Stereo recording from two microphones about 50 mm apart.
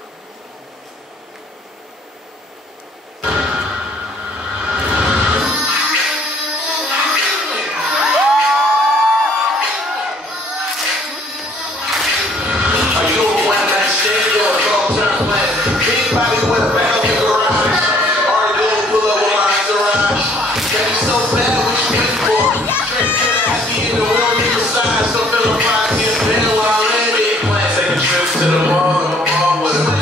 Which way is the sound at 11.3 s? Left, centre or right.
Centre.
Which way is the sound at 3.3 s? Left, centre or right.
Centre.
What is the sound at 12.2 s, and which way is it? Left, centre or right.
Train, centre.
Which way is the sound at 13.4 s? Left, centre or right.
Centre.